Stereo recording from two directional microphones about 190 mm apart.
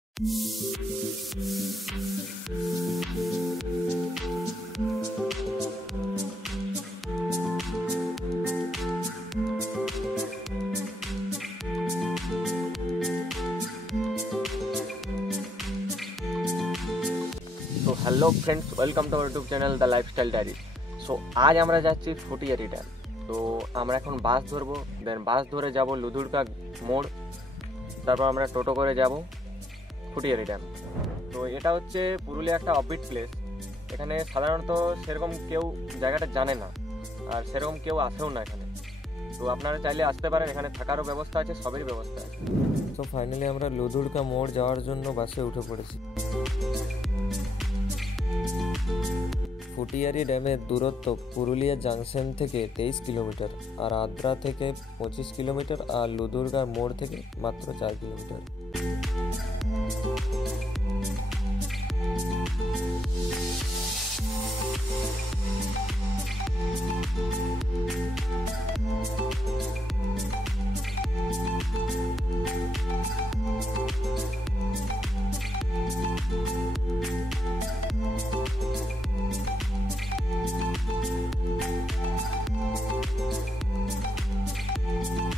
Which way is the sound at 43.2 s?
35° left (ahead or behind).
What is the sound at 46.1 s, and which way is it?
Music, centre (ahead or behind).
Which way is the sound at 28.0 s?
25° right (ahead or behind).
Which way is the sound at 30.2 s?
25° right (ahead or behind).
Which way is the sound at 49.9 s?
40° left (ahead or behind).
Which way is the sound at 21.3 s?
25° right (ahead or behind).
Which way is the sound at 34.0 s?
25° right (ahead or behind).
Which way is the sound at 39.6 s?
20° right (ahead or behind).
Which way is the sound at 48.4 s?
Centre (ahead or behind).